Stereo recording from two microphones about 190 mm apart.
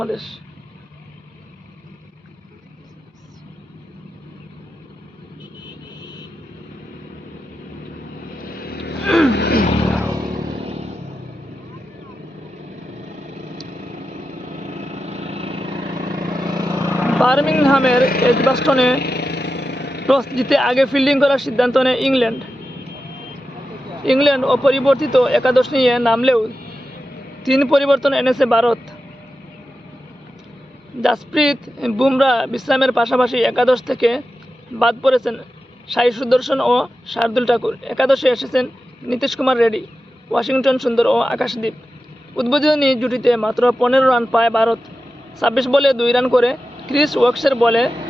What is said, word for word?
alles. বার্মিংহামের এজবাস্টনে toss জিতে আগে fielding করার সিদ্ধান্ত নেয় ইংল্যান্ড। ইংল্যান্ড অপরিবর্তিত একাদশ নিয়ে নামলেও তিন পরিবর্তন এনেছে ভারত। জাসপ্রীত বুমরা বিশ্রামের পাশাপাশি একাদশ থেকে বাদ পড়েছেন সাই সুদর্শন ও শার্দুল ঠাকুর। একাদশে এসেছেন নীতিশ কুমার রেড্ডি, ওয়াশিংটন সুন্দর ও আকাশদীপ। উদ্বোধনী জুটিতে মাত্র পনেরো রান পায় ভারত। ছাব্বিশ বলে দুই রান করে ক্রিস ওকসের বলে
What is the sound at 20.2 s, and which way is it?
Speech, 55° left (ahead or behind).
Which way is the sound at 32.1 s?
Centre (ahead or behind).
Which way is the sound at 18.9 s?
60° left (ahead or behind).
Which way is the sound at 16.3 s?
20° right (ahead or behind).